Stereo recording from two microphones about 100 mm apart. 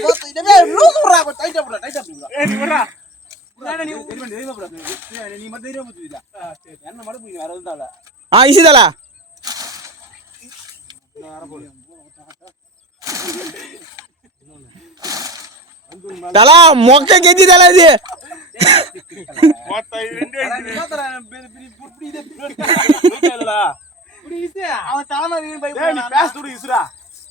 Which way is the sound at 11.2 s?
10° right (ahead or behind).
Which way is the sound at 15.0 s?
35° right (ahead or behind).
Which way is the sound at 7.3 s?
25° left (ahead or behind).